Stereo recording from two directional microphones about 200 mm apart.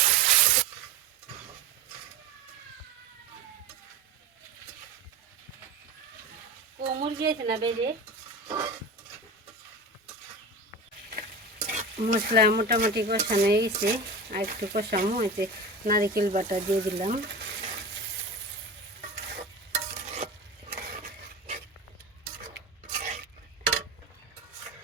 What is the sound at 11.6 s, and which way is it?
Stir, 40° right (ahead or behind).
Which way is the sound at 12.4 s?
50° right (ahead or behind).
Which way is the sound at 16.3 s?
35° right (ahead or behind).